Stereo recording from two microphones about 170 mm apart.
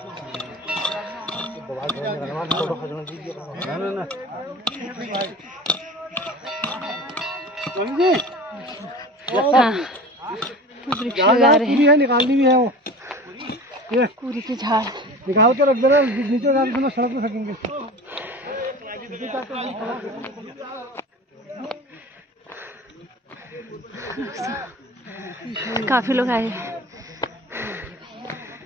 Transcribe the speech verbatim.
না না না निकालनी भी है वो ये पूरी की झाड़ निकाल के रख देना नीचे जाके हम सड़क पे फेंकेंगे काफी लोग आए।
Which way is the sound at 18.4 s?
55° right (ahead or behind).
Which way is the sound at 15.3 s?
65° right (ahead or behind).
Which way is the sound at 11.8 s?
85° right.